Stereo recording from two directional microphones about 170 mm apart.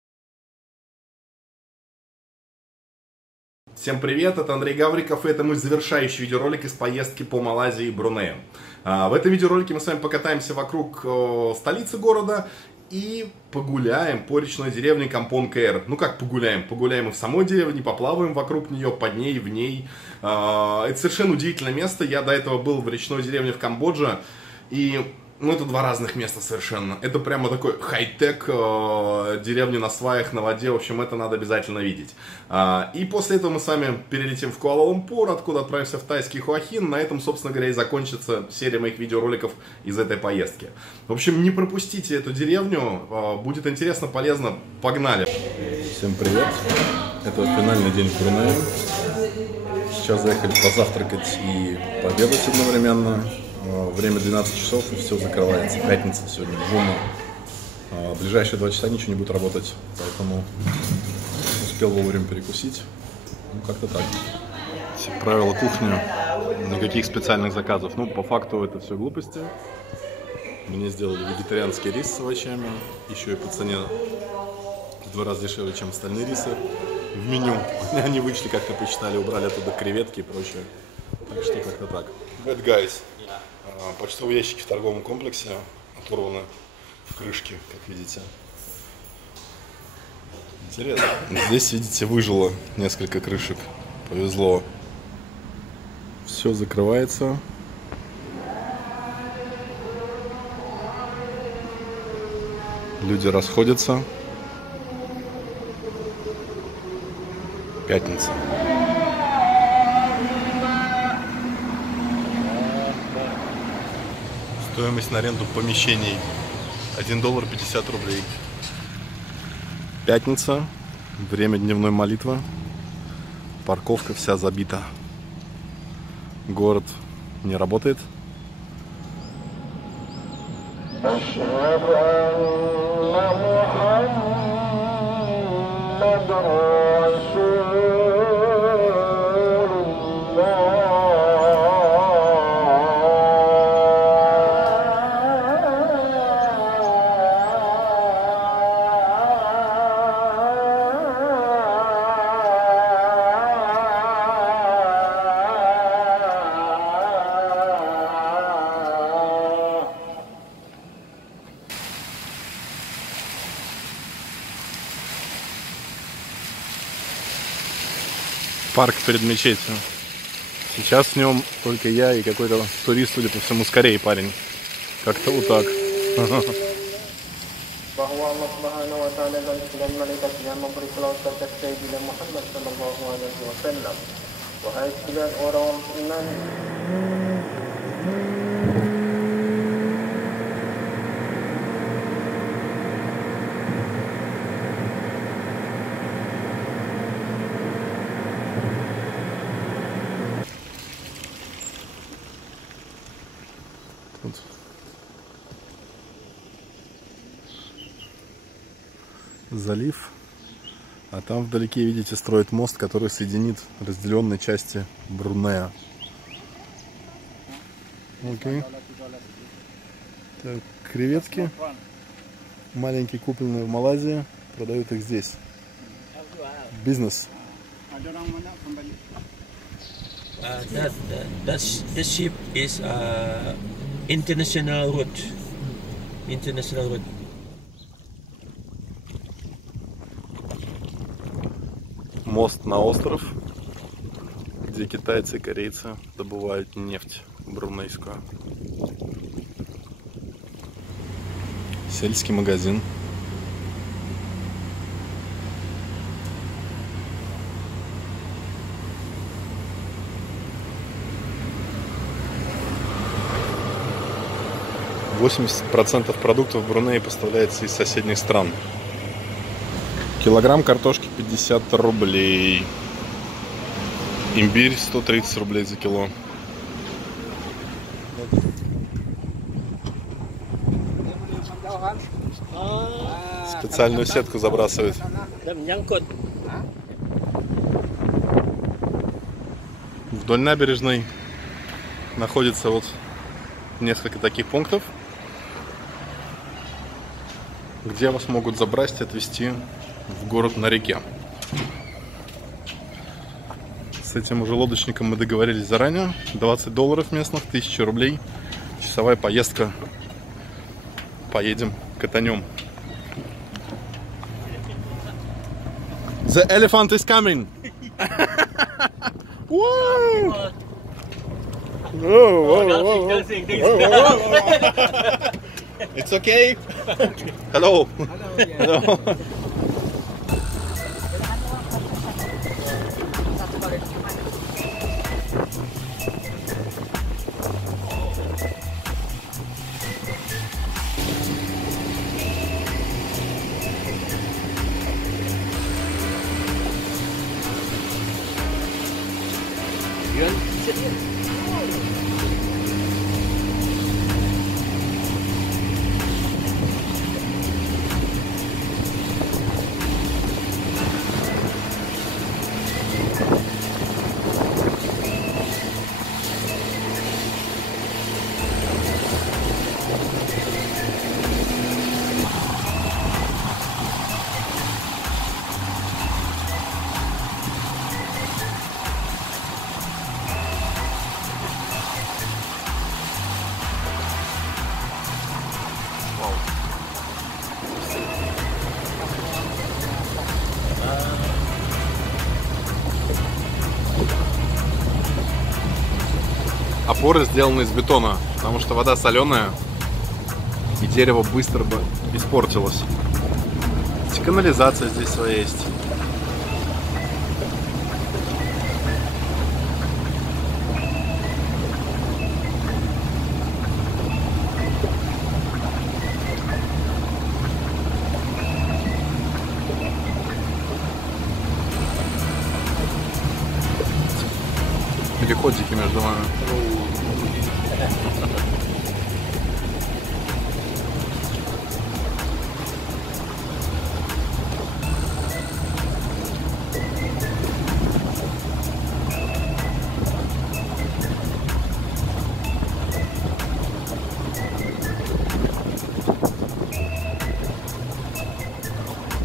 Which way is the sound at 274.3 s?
5° right (ahead or behind).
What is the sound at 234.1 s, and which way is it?
Speech, 5° right (ahead or behind).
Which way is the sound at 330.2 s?
Centre (ahead or behind).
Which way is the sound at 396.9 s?
Centre (ahead or behind).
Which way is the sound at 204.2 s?
20° right (ahead or behind).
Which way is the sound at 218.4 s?
5° right (ahead or behind).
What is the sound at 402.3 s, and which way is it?
Speech, 10° right (ahead or behind).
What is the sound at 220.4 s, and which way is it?
Speech, 10° right (ahead or behind).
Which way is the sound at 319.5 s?
25° right (ahead or behind).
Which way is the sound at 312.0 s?
10° right (ahead or behind).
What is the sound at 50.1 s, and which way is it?
Speech, 15° right (ahead or behind).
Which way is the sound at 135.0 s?
5° left (ahead or behind).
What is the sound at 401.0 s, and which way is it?
Speech, 5° right (ahead or behind).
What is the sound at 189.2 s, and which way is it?
Vehicle, centre (ahead or behind).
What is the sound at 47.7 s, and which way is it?
Speech, 15° right (ahead or behind).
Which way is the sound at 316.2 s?
25° right (ahead or behind).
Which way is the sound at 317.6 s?
10° right (ahead or behind).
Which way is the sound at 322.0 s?
15° right (ahead or behind).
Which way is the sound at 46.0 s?
15° right (ahead or behind).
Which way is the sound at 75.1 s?
5° right (ahead or behind).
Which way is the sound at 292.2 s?
5° right (ahead or behind).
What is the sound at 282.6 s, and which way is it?
Vehicle, 40° right (ahead or behind).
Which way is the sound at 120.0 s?
Centre (ahead or behind).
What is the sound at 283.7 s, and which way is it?
Speech, centre (ahead or behind).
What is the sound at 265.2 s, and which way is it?
Speech, centre (ahead or behind).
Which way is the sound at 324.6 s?
50° right (ahead or behind).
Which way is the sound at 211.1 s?
10° right (ahead or behind).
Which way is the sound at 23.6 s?
5° right (ahead or behind).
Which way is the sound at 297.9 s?
5° right (ahead or behind).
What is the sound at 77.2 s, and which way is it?
Speech, 10° right (ahead or behind).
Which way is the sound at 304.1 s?
15° right (ahead or behind).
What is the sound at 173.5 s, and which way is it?
Speech, centre (ahead or behind).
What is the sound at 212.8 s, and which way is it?
Speech, 20° right (ahead or behind).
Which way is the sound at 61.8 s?
15° right (ahead or behind).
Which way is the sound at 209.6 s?
15° right (ahead or behind).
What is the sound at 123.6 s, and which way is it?
Speech, centre (ahead or behind).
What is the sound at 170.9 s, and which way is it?
Speech, 15° right (ahead or behind).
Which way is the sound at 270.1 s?
15° right (ahead or behind).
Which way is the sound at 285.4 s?
55° right (ahead or behind).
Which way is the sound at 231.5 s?
Centre (ahead or behind).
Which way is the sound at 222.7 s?
20° right (ahead or behind).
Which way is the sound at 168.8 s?
5° right (ahead or behind).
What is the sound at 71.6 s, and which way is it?
Speech, 5° right (ahead or behind).